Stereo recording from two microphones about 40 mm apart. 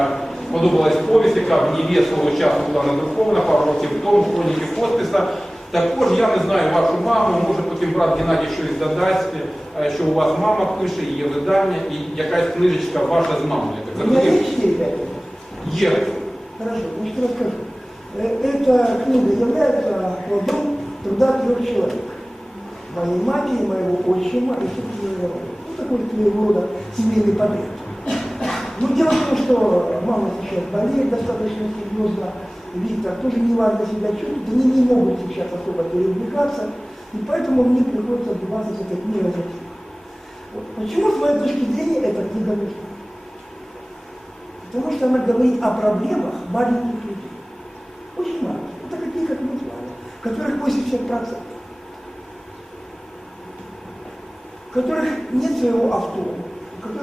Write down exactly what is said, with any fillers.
Подобалась повість, яка в Ніві свого часу була надрукована пару років тому, хроніки хоспіса. Також я не знаю вашу маму, може потім брат Геннадій щось додасть, що у вас мама пише, є видання і якась книжечка ваша з мамою. Є. Хорошо, значит расскажу. Эта книга является плодом труда трех человек. Моей матери, моего отчима и собственного рода. Ну, такой своего рода семейный портрет. Но дело в том, что мама сейчас болеет достаточно серьезно, Виктор тоже неважно себя чувствует, они не могут сейчас особо переувлекаться, и поэтому мне приходится отбиваться с этой книгой. Вот. Почему, с моей точки зрения, эта книга нужна? Потому что она говорит о проблемах маленьких людей. Очень маленьких. Это такие, как мы с вами, которых восемьдесят процентов. У которых нет своего авто.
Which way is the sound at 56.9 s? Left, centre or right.
Centre.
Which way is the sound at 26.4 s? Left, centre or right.
Centre.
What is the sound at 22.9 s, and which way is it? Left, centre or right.
A man's voice, centre.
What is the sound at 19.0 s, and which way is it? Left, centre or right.
Speech, centre.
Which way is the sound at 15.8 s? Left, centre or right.
Centre.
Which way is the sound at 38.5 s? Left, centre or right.
Centre.